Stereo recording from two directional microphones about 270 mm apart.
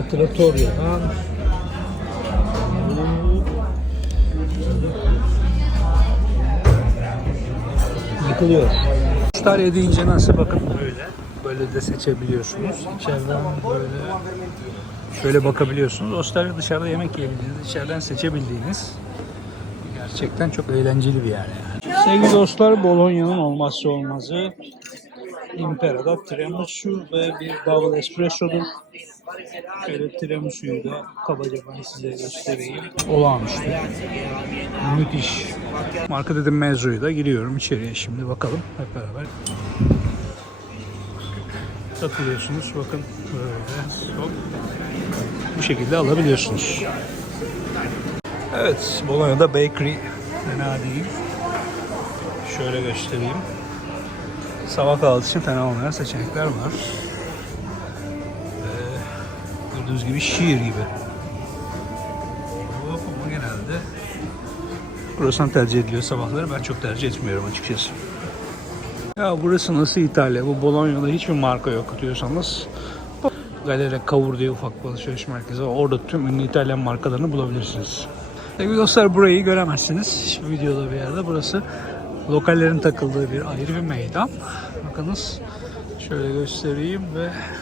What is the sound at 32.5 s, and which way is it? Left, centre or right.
A man's voice, centre.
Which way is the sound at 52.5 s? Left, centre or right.
Centre.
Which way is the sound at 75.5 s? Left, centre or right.
Centre.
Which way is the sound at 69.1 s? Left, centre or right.
Centre.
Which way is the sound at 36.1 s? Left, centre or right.
Centre.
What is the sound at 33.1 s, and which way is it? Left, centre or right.
Speech, left.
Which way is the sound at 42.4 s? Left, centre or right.
Centre.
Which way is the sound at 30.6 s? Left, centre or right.
Centre.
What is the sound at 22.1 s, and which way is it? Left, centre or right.
A man's voice, centre.